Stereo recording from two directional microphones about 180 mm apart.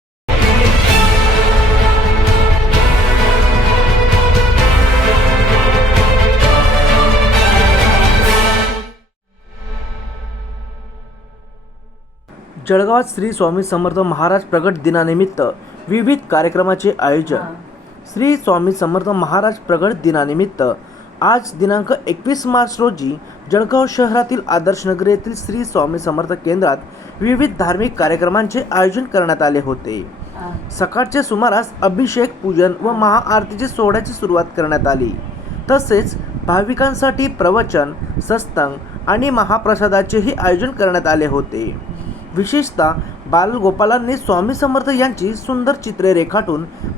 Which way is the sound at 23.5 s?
20° left (ahead or behind).